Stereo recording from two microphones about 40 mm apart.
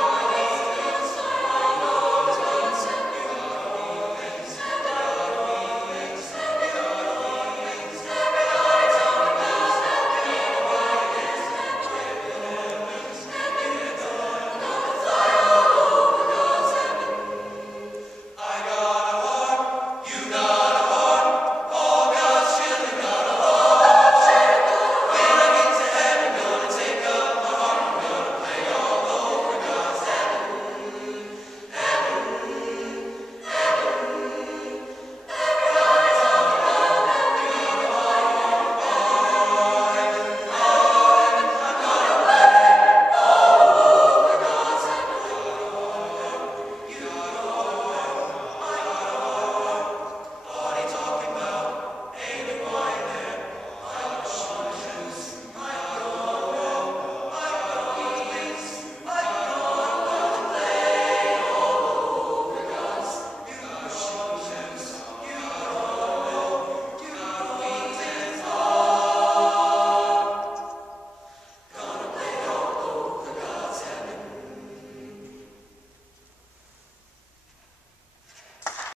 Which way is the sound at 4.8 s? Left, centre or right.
Centre.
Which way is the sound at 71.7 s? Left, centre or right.
Centre.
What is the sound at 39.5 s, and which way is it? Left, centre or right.
Choir, centre.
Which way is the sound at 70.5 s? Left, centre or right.
Centre.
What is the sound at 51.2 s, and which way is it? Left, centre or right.
Choir, centre.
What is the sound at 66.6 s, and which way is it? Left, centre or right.
Choir, centre.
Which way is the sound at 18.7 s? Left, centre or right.
Centre.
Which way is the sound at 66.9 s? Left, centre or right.
Centre.